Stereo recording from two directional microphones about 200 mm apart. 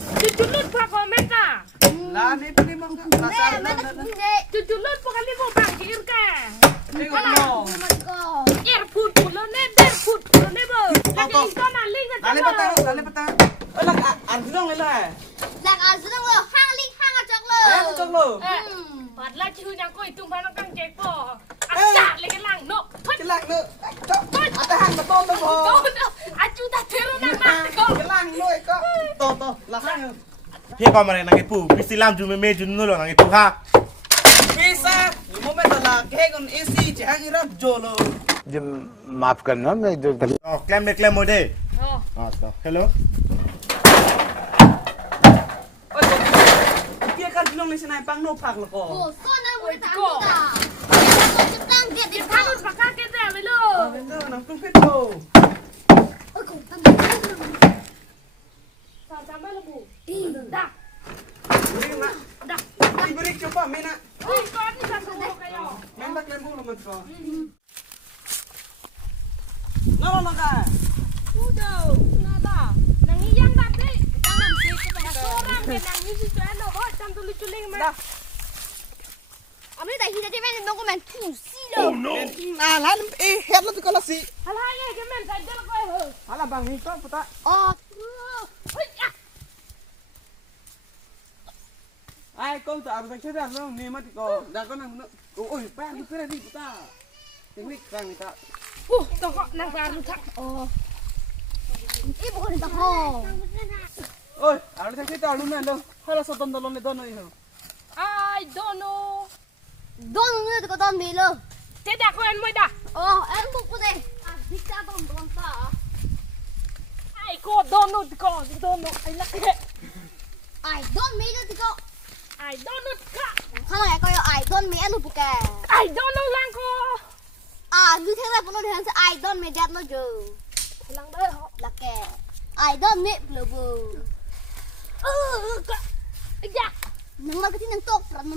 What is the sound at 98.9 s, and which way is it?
Speech, 10° left (ahead or behind).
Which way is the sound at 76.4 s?
Centre (ahead or behind).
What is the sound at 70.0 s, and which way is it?
Speech, 20° left (ahead or behind).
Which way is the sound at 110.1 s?
5° right (ahead or behind).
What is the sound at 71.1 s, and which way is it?
Horse, 5° right (ahead or behind).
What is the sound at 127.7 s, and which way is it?
A child's voice, 15° left (ahead or behind).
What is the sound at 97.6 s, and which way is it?
Speech, 5° right (ahead or behind).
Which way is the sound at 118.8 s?
5° right (ahead or behind).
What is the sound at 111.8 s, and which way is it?
Speech, 10° left (ahead or behind).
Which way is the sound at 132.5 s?
20° left (ahead or behind).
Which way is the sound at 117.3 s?
5° left (ahead or behind).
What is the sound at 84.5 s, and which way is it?
Speech, 15° right (ahead or behind).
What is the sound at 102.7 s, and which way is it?
Speech, 25° left (ahead or behind).